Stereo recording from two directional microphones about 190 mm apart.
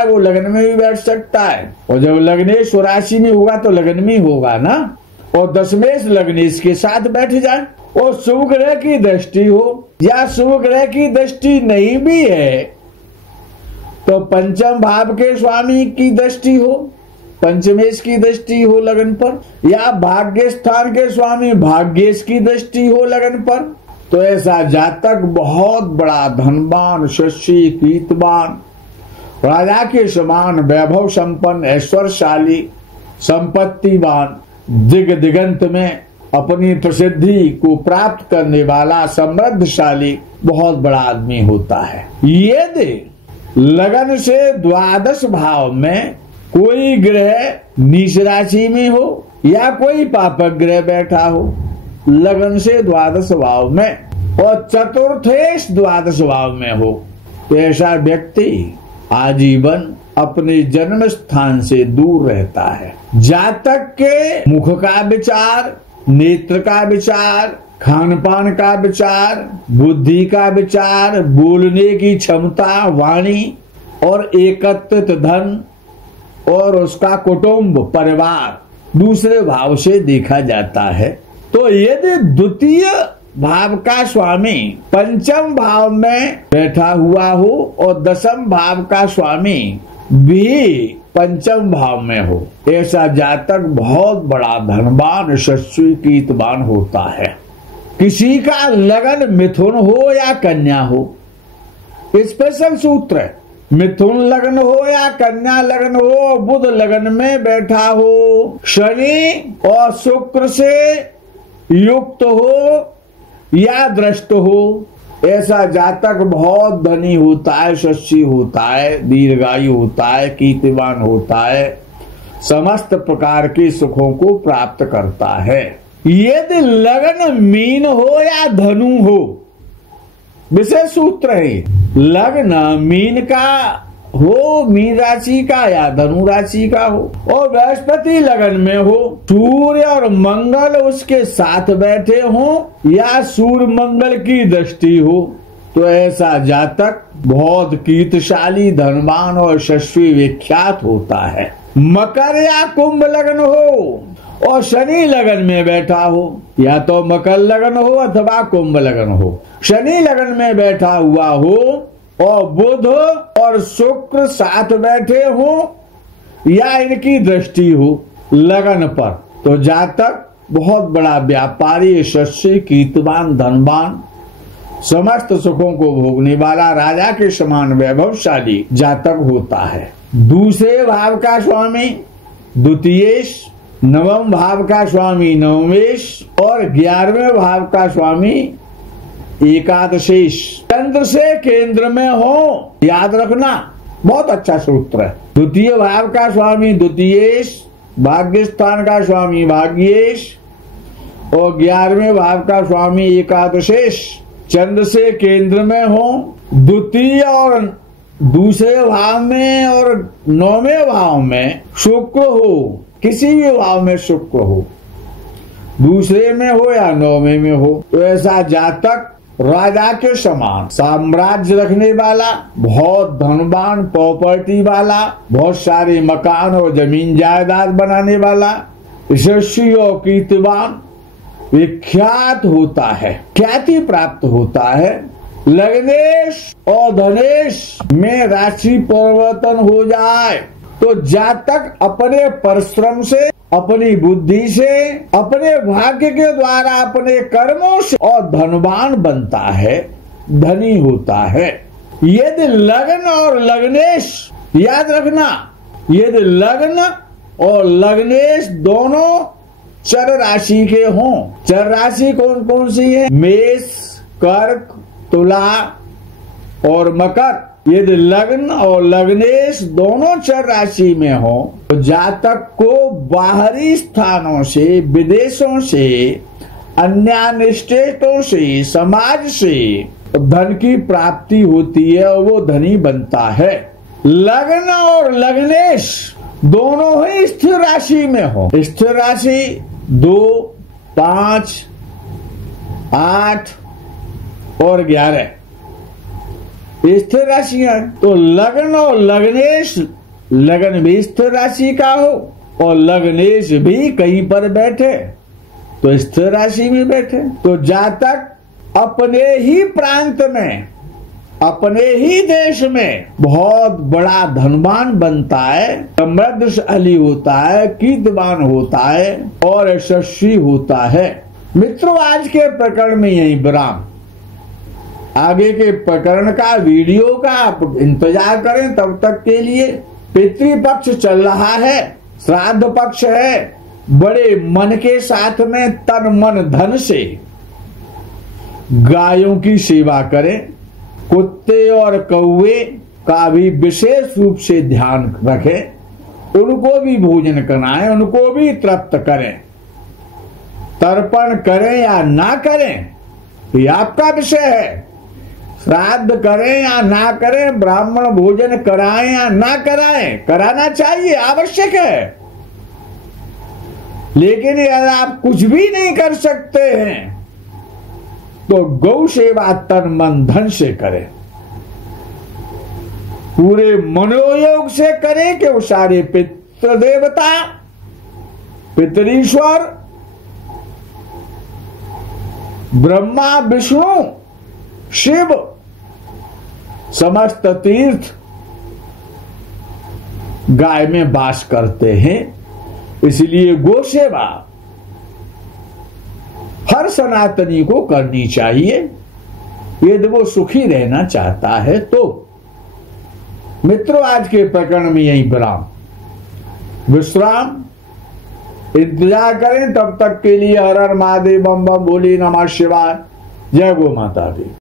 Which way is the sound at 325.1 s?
45° left (ahead or behind).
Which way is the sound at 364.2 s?
45° left (ahead or behind).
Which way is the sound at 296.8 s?
50° left (ahead or behind).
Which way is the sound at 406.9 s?
45° left (ahead or behind).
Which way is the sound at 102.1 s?
45° left (ahead or behind).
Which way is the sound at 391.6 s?
45° left (ahead or behind).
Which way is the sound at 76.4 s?
50° left (ahead or behind).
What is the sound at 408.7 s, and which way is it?
A man's voice, 45° left (ahead or behind).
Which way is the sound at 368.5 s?
45° left (ahead or behind).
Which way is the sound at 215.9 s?
45° left (ahead or behind).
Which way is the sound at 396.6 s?
45° left (ahead or behind).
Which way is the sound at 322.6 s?
45° left (ahead or behind).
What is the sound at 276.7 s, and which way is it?
Speech, 45° left (ahead or behind).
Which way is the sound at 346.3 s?
50° left (ahead or behind).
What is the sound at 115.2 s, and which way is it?
Speech, 45° left (ahead or behind).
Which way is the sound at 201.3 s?
45° left (ahead or behind).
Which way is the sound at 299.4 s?
45° left (ahead or behind).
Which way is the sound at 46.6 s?
45° left (ahead or behind).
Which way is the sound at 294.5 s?
45° left (ahead or behind).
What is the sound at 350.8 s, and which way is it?
Speech, 45° left (ahead or behind).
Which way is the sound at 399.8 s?
50° left (ahead or behind).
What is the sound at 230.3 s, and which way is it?
A man's voice, 50° left (ahead or behind).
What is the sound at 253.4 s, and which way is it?
Speech, 50° left (ahead or behind).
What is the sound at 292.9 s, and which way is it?
Speech, 50° left (ahead or behind).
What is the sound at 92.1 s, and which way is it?
Speech, 45° left (ahead or behind).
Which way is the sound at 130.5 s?
45° left (ahead or behind).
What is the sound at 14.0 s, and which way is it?
Speech, 45° left (ahead or behind).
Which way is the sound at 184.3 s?
45° left (ahead or behind).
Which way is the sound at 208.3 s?
45° left (ahead or behind).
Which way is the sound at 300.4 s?
45° left (ahead or behind).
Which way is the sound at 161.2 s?
45° left (ahead or behind).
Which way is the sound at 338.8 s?
45° left (ahead or behind).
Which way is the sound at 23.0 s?
50° left (ahead or behind).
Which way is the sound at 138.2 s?
45° left (ahead or behind).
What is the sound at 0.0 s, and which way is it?
Speech, 45° left (ahead or behind).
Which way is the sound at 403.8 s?
45° left (ahead or behind).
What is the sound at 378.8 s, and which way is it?
Speech, 45° left (ahead or behind).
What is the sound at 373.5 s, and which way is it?
Speech, 45° left (ahead or behind).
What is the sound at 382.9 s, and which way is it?
Speech, 45° left (ahead or behind).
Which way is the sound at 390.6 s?
45° left (ahead or behind).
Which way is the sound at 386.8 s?
45° left (ahead or behind).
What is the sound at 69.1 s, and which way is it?
A man's voice, 45° left (ahead or behind).